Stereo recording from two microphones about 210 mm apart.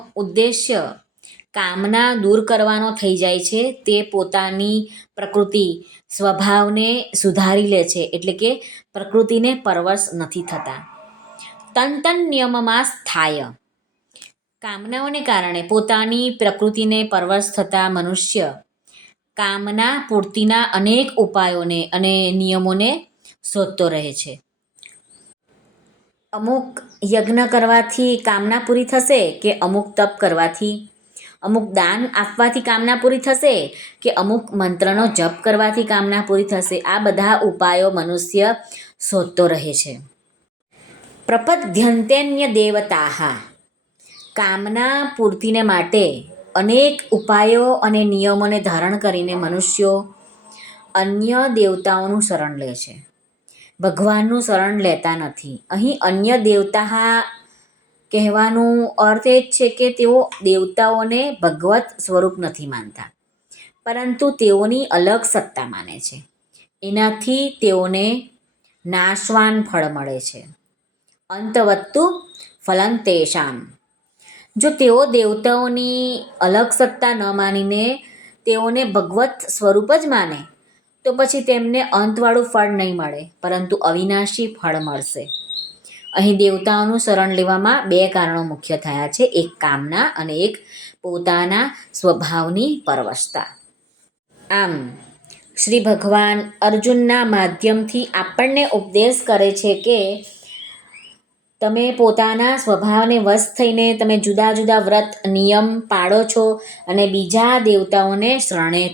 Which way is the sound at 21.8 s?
20° right (ahead or behind).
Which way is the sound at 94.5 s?
15° right (ahead or behind).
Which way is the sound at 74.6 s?
15° right (ahead or behind).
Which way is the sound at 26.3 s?
10° right (ahead or behind).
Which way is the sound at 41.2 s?
15° right (ahead or behind).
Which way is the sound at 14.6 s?
20° right (ahead or behind).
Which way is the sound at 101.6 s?
15° right (ahead or behind).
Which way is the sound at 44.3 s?
15° right (ahead or behind).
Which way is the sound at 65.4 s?
15° right (ahead or behind).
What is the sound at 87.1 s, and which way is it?
A woman's voice, 20° right (ahead or behind).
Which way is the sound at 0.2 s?
20° right (ahead or behind).